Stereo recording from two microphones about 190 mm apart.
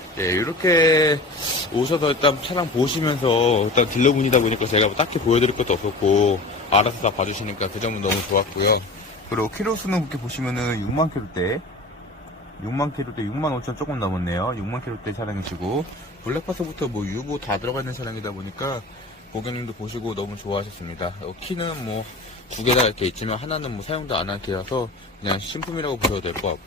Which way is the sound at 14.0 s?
20° left (ahead or behind).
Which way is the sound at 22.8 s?
35° left (ahead or behind).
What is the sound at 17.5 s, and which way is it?
A man's voice, 15° left (ahead or behind).